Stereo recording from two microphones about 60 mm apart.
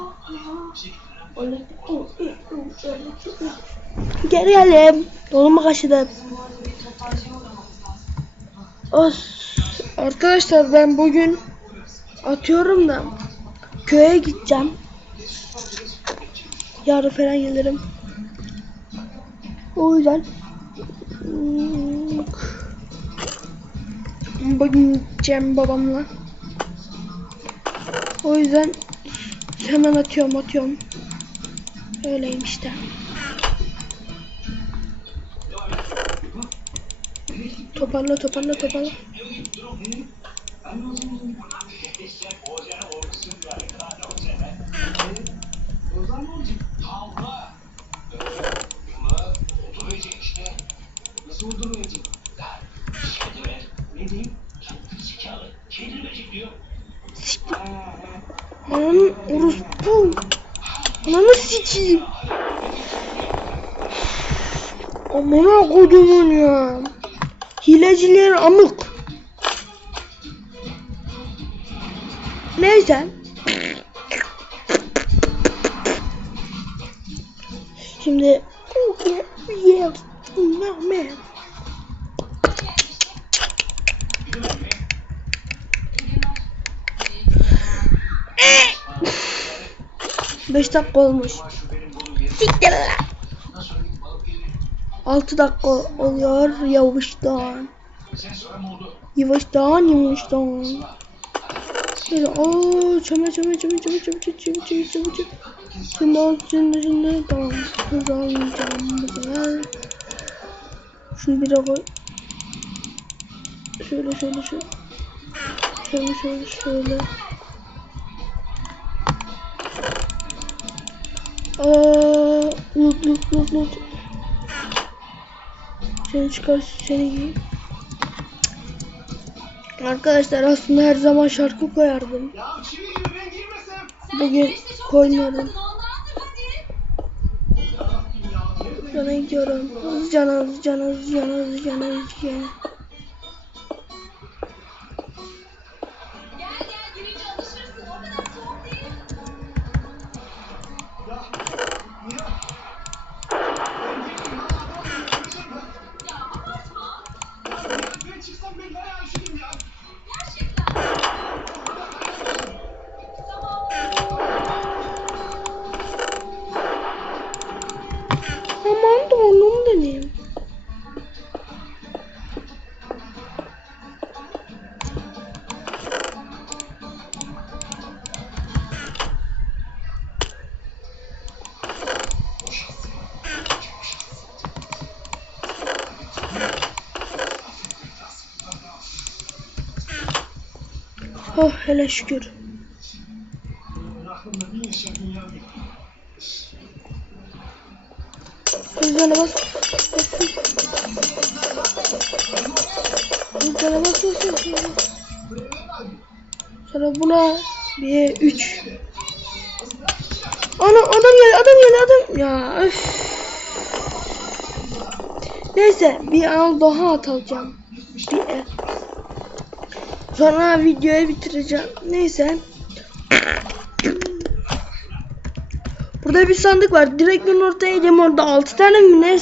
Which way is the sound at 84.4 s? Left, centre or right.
Left.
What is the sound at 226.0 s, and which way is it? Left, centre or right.
A woman's voice, centre.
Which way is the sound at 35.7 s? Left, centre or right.
Left.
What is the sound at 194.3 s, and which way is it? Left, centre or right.
Typing, centre.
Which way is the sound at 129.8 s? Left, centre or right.
Centre.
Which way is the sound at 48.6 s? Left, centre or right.
Centre.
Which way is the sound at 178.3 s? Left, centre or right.
Left.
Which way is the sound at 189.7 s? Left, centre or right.
Left.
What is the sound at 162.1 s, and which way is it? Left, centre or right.
Mechanisms, left.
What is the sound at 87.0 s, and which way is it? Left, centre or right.
Sheep, centre.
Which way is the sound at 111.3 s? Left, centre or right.
Centre.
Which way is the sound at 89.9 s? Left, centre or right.
Left.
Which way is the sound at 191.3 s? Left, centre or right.
Centre.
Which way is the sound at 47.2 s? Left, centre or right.
Right.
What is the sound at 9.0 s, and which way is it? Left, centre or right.
Speech, centre.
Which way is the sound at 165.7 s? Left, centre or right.
Left.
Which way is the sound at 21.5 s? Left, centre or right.
Left.